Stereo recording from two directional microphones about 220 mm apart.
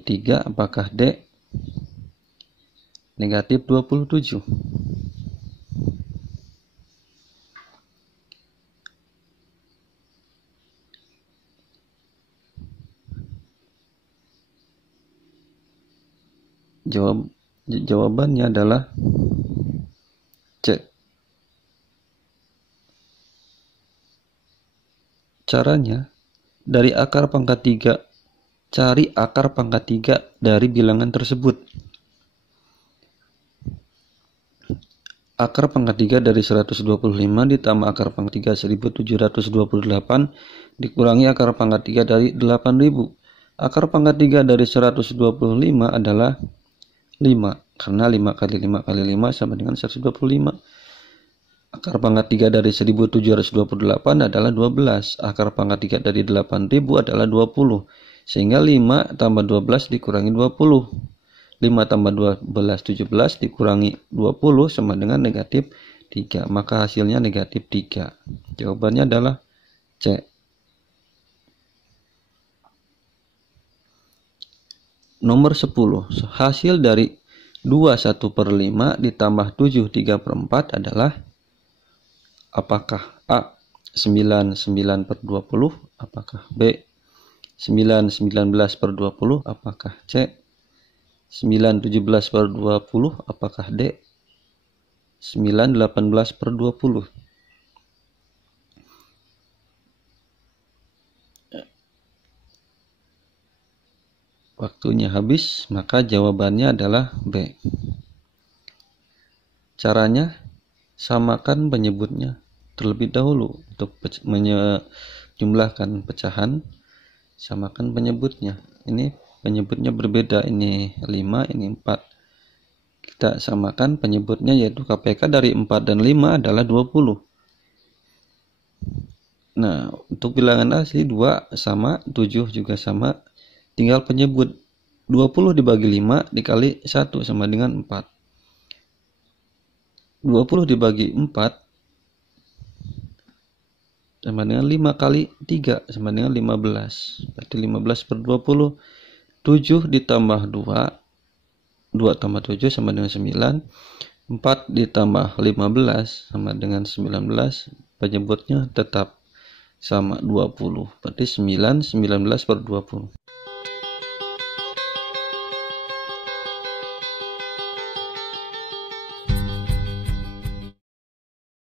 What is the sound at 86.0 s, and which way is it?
Speech, 20° right (ahead or behind).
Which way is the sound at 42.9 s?
20° right (ahead or behind).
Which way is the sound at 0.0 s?
20° right (ahead or behind).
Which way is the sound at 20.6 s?
15° right (ahead or behind).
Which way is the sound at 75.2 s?
20° right (ahead or behind).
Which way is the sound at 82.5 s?
25° right (ahead or behind).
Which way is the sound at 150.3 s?
20° right (ahead or behind).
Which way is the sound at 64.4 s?
20° right (ahead or behind).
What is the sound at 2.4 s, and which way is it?
Clicking, 15° right (ahead or behind).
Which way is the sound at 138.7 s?
20° right (ahead or behind).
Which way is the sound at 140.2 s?
20° right (ahead or behind).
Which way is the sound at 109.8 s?
20° right (ahead or behind).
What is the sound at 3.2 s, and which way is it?
Speech, 20° right (ahead or behind).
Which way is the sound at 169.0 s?
20° right (ahead or behind).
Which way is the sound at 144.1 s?
25° right (ahead or behind).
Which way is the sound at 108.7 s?
20° right (ahead or behind).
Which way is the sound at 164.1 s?
15° right (ahead or behind).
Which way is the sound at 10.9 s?
20° right (ahead or behind).